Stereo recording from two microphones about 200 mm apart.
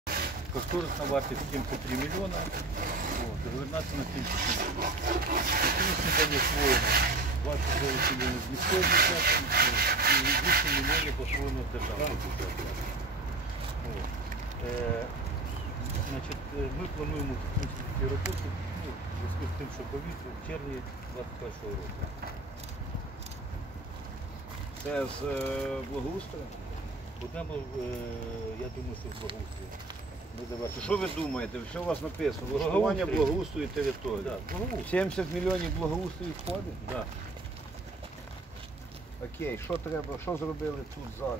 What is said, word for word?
Кошторисна вартість сімдесят три мільйони. Договірна ціна сімдесят три мільйони. Технічне там освоєно двадцять дев'ять мільйонів з міського бюджету і вісім мільйонів освоєно з державного бюджету. Значить, ми плануємо закінчити ці роботи, ну, в зв'язку з тим, що ковід, в червні двадцять першого року. Це з благоустрою? Будемо, я думаю, що з благоустрою. Що ви думаєте? Все у вас написано. Влаштування благоустрою території. Да, сімдесят мільйонів благоустрою входить? Так. Да. Окей, що треба, що зробили тут зараз?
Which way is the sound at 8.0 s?
50° right (ahead or behind).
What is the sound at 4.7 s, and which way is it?
Wood, 45° right (ahead or behind).